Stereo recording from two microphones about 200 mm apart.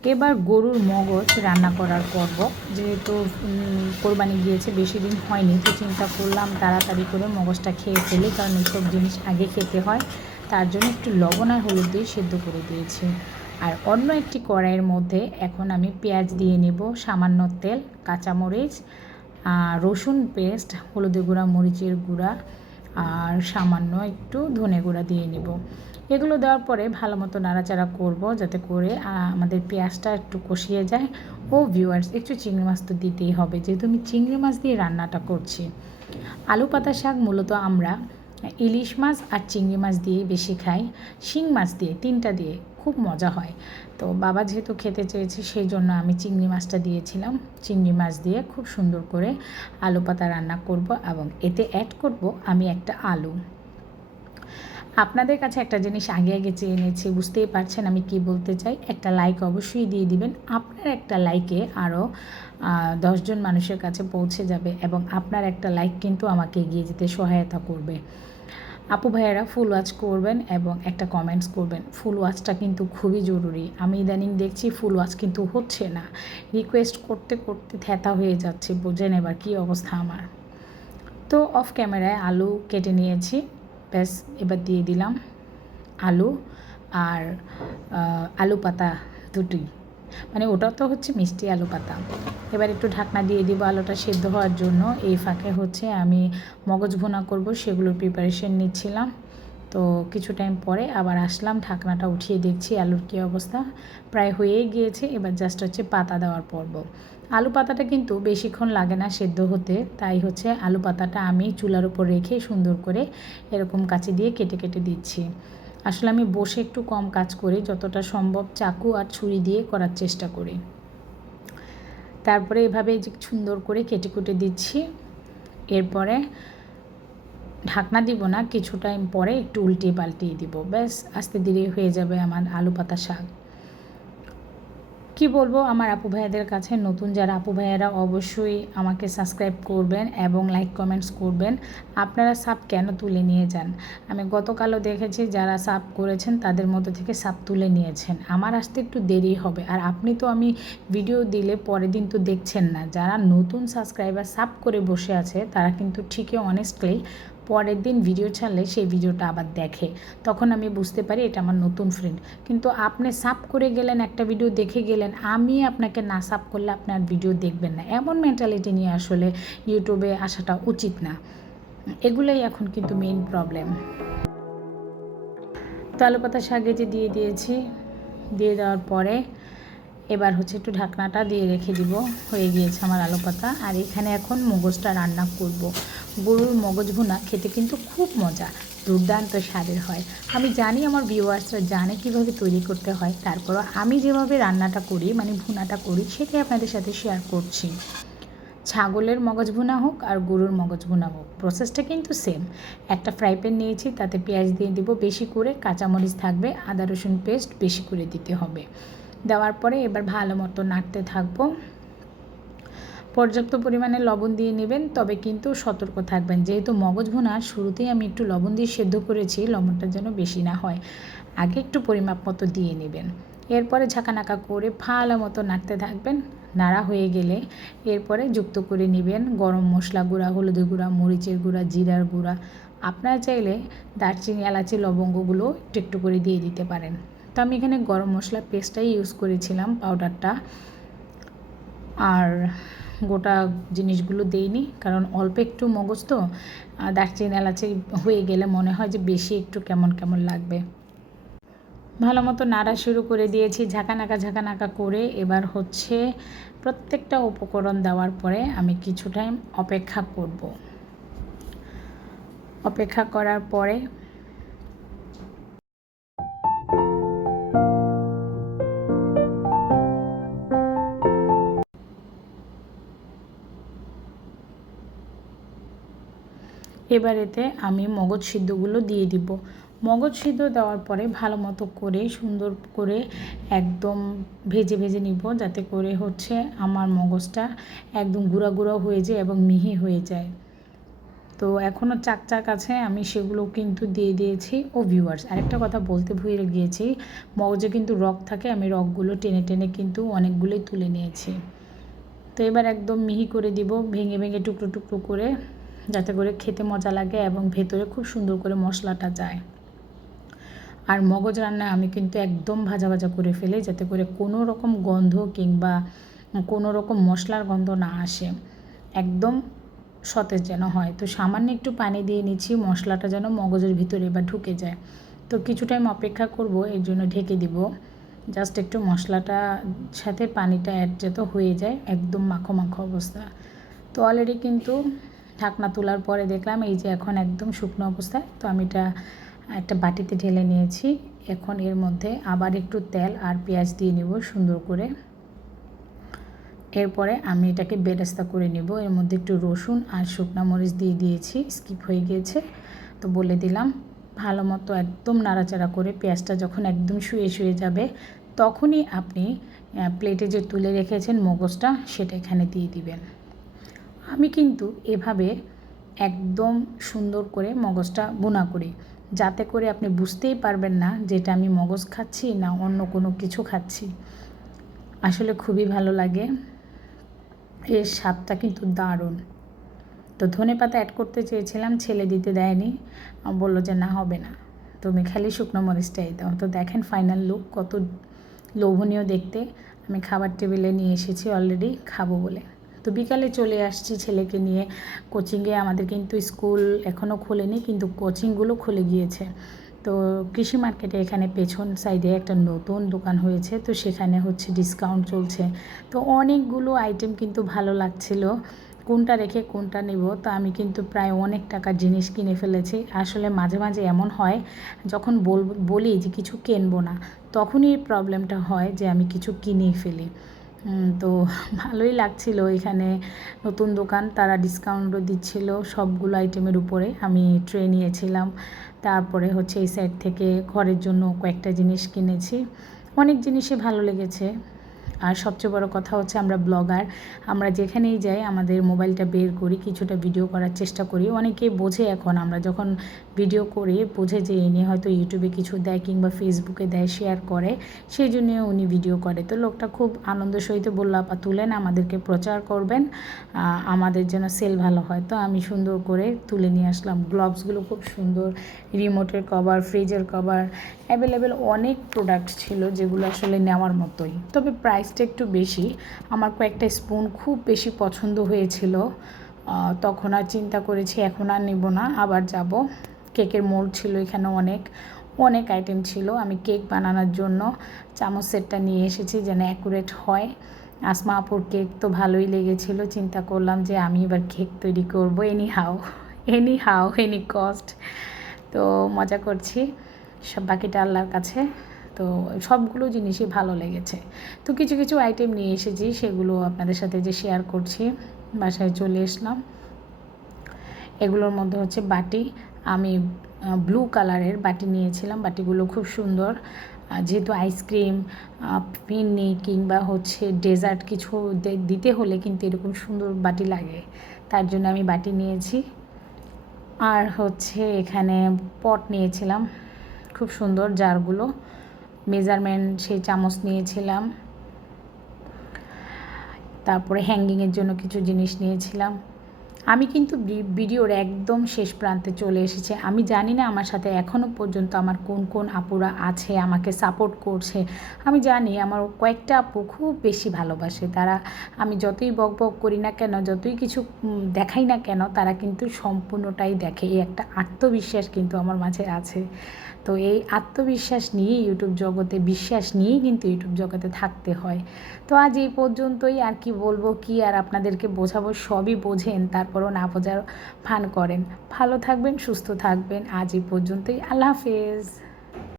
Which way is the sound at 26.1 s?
Centre (ahead or behind).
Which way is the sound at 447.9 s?
Centre (ahead or behind).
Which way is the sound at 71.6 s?
Centre (ahead or behind).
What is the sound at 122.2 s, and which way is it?
A woman's voice, centre (ahead or behind).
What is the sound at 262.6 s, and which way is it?
A woman's voice, centre (ahead or behind).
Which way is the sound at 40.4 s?
Centre (ahead or behind).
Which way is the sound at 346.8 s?
Centre (ahead or behind).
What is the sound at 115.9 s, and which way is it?
A woman's voice, 5° left (ahead or behind).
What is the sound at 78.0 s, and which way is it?
A woman's voice, 5° right (ahead or behind).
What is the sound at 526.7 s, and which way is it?
A woman's voice, centre (ahead or behind).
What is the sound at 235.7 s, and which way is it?
A woman's voice, centre (ahead or behind).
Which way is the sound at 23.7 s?
Centre (ahead or behind).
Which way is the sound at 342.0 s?
5° left (ahead or behind).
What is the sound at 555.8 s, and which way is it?
A woman's voice, 5° right (ahead or behind).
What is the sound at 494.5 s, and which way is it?
A woman's voice, 10° left (ahead or behind).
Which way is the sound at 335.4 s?
5° left (ahead or behind).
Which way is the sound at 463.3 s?
5° right (ahead or behind).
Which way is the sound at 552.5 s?
5° right (ahead or behind).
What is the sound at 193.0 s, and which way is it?
Frying, centre (ahead or behind).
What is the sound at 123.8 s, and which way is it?
A woman's voice, 20° left (ahead or behind).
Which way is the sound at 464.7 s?
60° right (ahead or behind).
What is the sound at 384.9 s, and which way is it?
A woman's voice, 5° left (ahead or behind).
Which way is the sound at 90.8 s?
Centre (ahead or behind).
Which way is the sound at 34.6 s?
Centre (ahead or behind).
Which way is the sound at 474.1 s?
Centre (ahead or behind).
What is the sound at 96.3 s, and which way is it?
A woman's voice, 5° left (ahead or behind).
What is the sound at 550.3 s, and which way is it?
A woman's voice, centre (ahead or behind).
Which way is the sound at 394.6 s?
5° right (ahead or behind).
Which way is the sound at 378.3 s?
15° left (ahead or behind).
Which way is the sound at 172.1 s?
5° right (ahead or behind).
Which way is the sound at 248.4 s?
Centre (ahead or behind).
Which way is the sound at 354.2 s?
Centre (ahead or behind).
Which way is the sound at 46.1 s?
15° left (ahead or behind).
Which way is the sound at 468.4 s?
Centre (ahead or behind).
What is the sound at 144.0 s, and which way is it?
A woman's voice, centre (ahead or behind).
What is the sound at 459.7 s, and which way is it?
A woman's voice, 15° left (ahead or behind).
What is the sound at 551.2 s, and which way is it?
A woman's voice, 25° right (ahead or behind).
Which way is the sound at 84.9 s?
Centre (ahead or behind).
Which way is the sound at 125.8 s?
Centre (ahead or behind).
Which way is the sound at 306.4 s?
Centre (ahead or behind).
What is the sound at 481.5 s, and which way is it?
A woman's voice, 5° left (ahead or behind).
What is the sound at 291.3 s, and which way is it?
A woman's voice, centre (ahead or behind).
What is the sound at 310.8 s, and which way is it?
A woman's voice, 5° left (ahead or behind).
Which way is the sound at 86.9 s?
Centre (ahead or behind).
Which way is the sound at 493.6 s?
55° right (ahead or behind).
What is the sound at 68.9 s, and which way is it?
A woman's voice, centre (ahead or behind).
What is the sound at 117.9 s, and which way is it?
A woman's voice, 5° left (ahead or behind).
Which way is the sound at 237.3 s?
Centre (ahead or behind).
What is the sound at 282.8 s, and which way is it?
A woman's voice, centre (ahead or behind).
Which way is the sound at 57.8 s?
5° right (ahead or behind).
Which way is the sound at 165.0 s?
5° right (ahead or behind).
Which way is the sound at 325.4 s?
Centre (ahead or behind).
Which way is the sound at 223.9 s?
Centre (ahead or behind).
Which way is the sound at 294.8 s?
Centre (ahead or behind).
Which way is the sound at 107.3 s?
Centre (ahead or behind).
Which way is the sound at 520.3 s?
Centre (ahead or behind).